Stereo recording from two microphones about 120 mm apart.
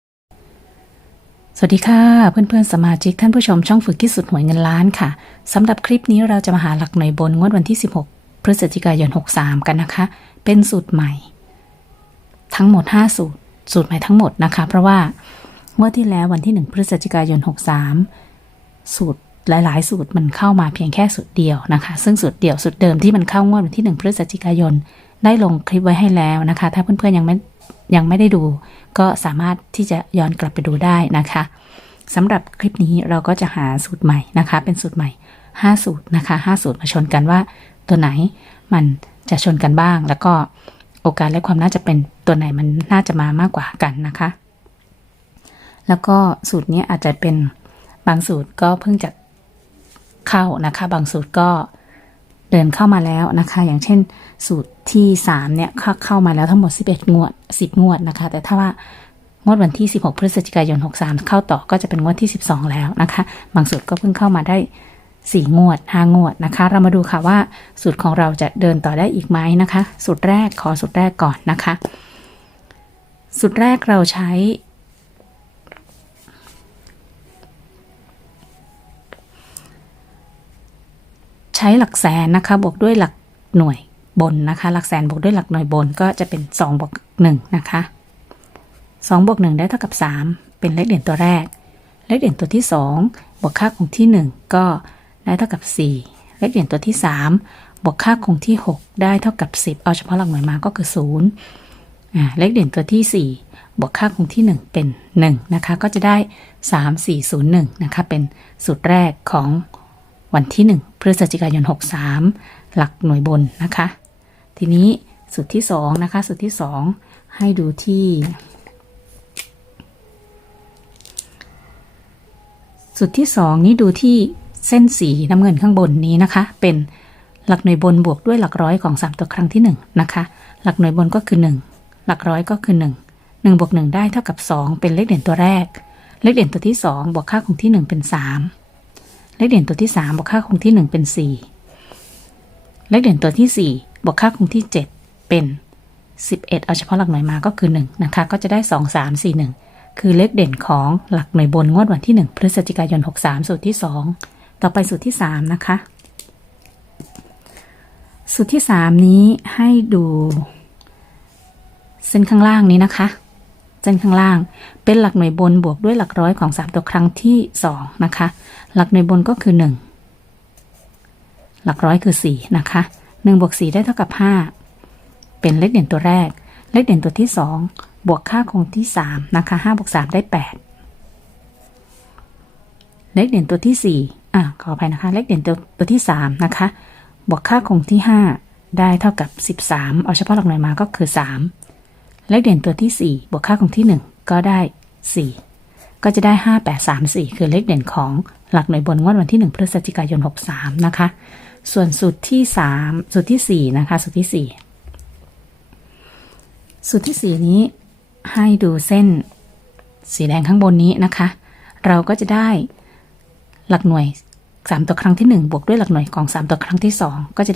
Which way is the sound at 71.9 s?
Centre (ahead or behind).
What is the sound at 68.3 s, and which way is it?
A woman's voice, 15° left (ahead or behind).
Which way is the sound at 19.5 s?
20° left (ahead or behind).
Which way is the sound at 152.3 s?
10° left (ahead or behind).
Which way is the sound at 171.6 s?
5° left (ahead or behind).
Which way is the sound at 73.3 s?
Centre (ahead or behind).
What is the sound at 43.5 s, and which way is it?
Speech, 5° left (ahead or behind).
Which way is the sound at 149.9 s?
15° left (ahead or behind).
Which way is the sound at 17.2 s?
40° left (ahead or behind).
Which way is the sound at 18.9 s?
40° left (ahead or behind).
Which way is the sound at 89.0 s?
15° right (ahead or behind).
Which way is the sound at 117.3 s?
30° left (ahead or behind).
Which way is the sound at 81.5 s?
5° right (ahead or behind).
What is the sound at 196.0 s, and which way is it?
Speech, 10° left (ahead or behind).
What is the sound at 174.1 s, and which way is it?
A woman's voice, 10° left (ahead or behind).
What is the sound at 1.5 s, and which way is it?
Speech, 5° right (ahead or behind).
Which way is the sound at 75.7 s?
5° right (ahead or behind).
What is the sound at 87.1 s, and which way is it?
A woman's voice, 15° right (ahead or behind).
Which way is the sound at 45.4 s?
30° left (ahead or behind).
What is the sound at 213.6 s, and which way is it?
A woman's voice, centre (ahead or behind).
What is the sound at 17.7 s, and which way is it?
A woman's voice, 25° left (ahead or behind).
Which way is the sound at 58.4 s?
15° left (ahead or behind).